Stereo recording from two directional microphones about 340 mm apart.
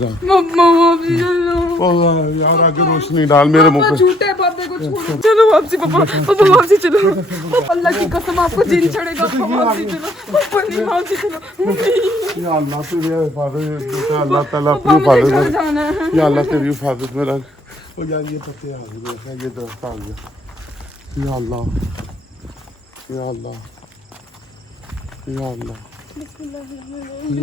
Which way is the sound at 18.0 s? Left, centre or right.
Left.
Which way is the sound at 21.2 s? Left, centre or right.
Centre.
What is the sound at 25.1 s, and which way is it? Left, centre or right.
Speech, centre.